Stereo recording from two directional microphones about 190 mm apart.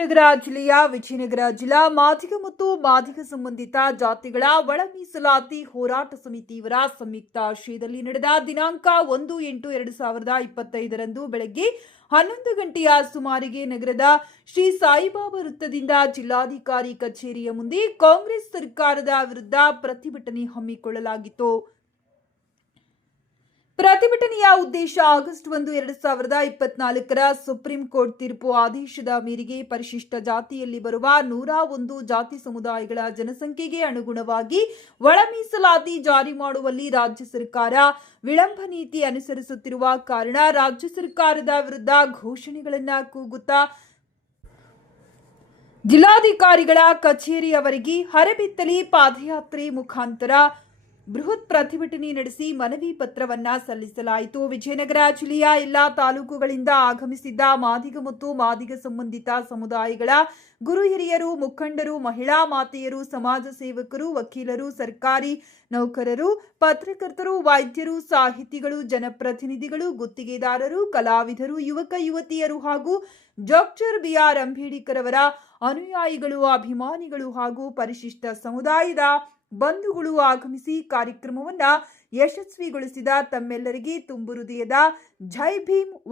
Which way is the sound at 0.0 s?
5° left (ahead or behind).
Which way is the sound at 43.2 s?
20° left (ahead or behind).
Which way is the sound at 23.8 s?
25° left (ahead or behind).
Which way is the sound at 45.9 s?
25° left (ahead or behind).